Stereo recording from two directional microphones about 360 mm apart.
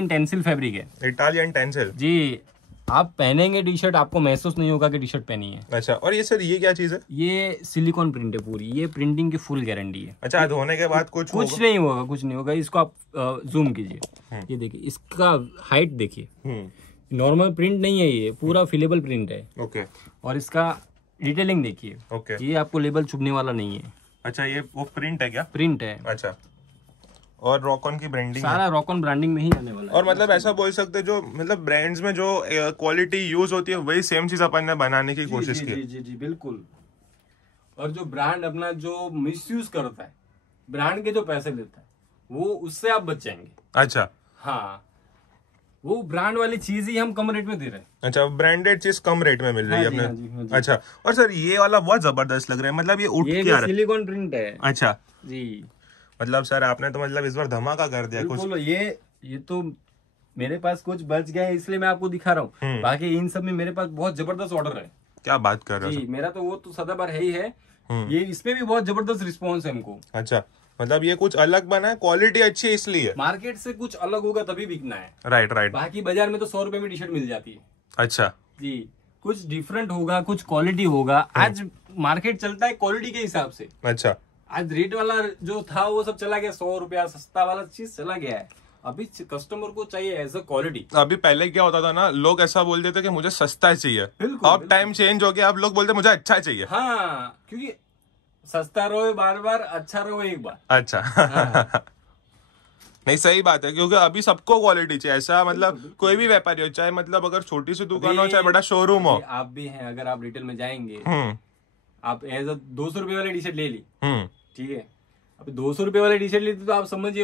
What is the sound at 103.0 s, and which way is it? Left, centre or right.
A man's voice, centre.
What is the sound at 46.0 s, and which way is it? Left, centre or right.
Speech, centre.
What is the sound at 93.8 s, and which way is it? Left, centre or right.
A man's voice, centre.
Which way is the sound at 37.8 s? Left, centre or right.
Centre.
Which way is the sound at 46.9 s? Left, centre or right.
Centre.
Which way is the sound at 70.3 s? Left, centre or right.
Centre.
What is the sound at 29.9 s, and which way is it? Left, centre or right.
A man's voice, centre.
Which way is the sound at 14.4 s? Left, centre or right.
Centre.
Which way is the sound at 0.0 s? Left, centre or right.
Centre.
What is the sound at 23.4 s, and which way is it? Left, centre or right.
Speech, centre.